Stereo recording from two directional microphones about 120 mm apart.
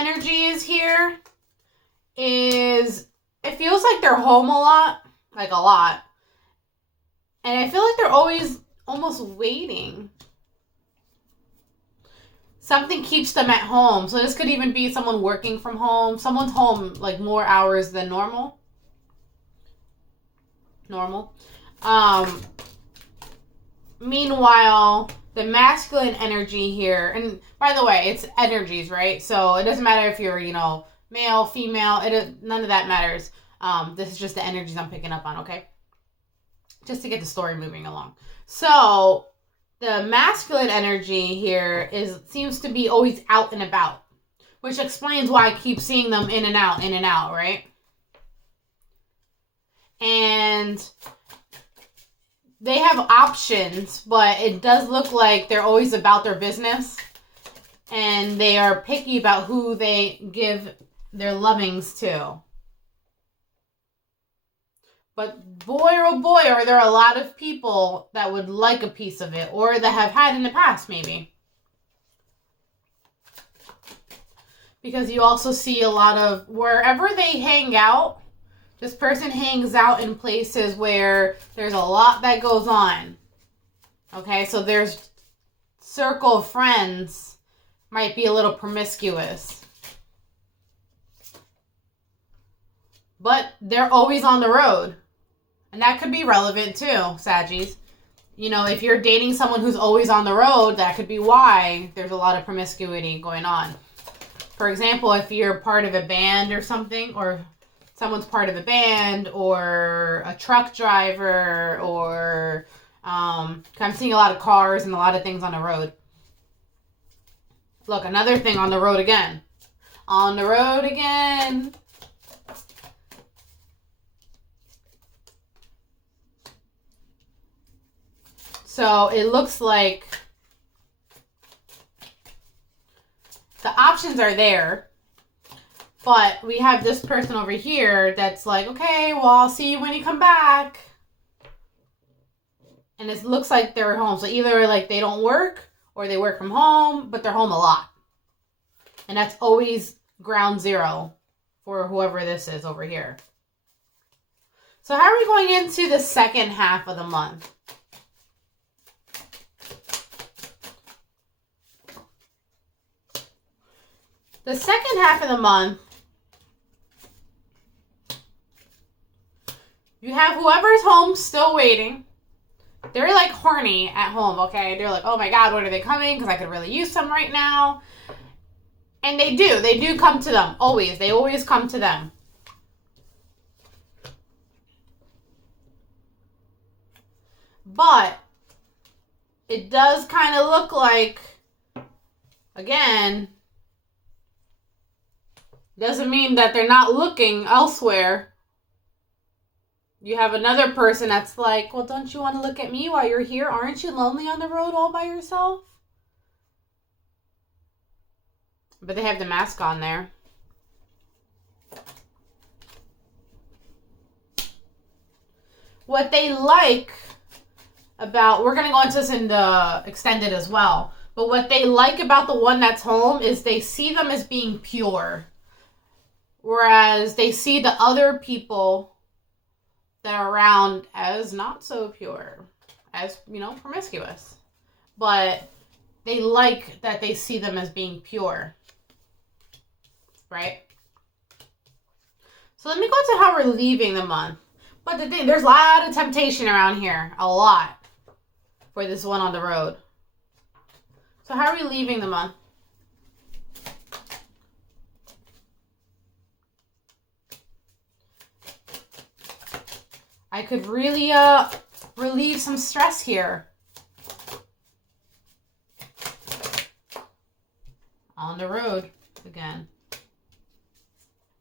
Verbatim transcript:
energy is here is it feels like they're home a lot, like a lot. And I feel like they're always almost waiting. Something keeps them at home. So this could even be someone working from home. Someone's home like more hours than normal. Normal. Um, meanwhile, the masculine energy here, and by the way, it's energies, right? So it doesn't matter if you're, you know, male, female, it is, none of that matters. Um, this is just the energies I'm picking up on, okay? Just to get the story moving along. So the masculine energy here is seems to be always out and about, which explains why I keep seeing them in and out, in and out, right? And they have options, but it does look like they're always about their business. And they are picky about who they give their lovings to. But boy, oh boy, are there a lot of people that would like a piece of it. Or that have had in the past, maybe. Because you also see a lot of, wherever they hang out, this person hangs out in places where there's a lot that goes on. Okay, so there's circle of friends might be a little promiscuous. But they're always on the road. And that could be relevant too, Saggies. You know, if you're dating someone who's always on the road, that could be why there's a lot of promiscuity going on. For example, if you're part of a band or something, or someone's part of a band, or a truck driver, or um, I'm seeing a lot of cars and a lot of things on the road. Look, another thing on the road again. On the road again. So it looks like the options are there. But we have this person over here that's like, okay, well, I'll see you when you come back. And it looks like they're home. So either like they don't work or they work from home, but they're home a lot. And that's always ground zero for whoever this is over here. So how are we going into the second half of the month? The second half of the month, you have whoever's home still waiting. They're like horny at home, okay? They're like, oh my God, when are they coming? Because I could really use some right now. And they do. They do come to them. Always. They always come to them. But it does kind of look like, again, doesn't mean that they're not looking elsewhere. You have another person that's like, well, don't you want to look at me while you're here? Aren't you lonely on the road all by yourself? But they have the mask on there. What they like about, we're going to go into this in the extended as well, but what they like about the one that's home is they see them as being pure. Whereas they see the other people that are around as not so pure, as, you know, promiscuous. But they like that they see them as being pure. Right? So let me go to how we're leaving the month. But the thing, there's a lot of temptation around here. A lot. For this one on the road. So how are we leaving the month? I could really uh, relieve some stress here. On the road again.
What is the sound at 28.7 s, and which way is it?
A woman's voice, 20° left (ahead or behind).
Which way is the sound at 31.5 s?
20° left (ahead or behind).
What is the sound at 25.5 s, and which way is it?
A woman's voice, 20° left (ahead or behind).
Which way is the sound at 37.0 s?
20° left (ahead or behind).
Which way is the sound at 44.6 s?
25° left (ahead or behind).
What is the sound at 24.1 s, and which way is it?
Speech, 15° left (ahead or behind).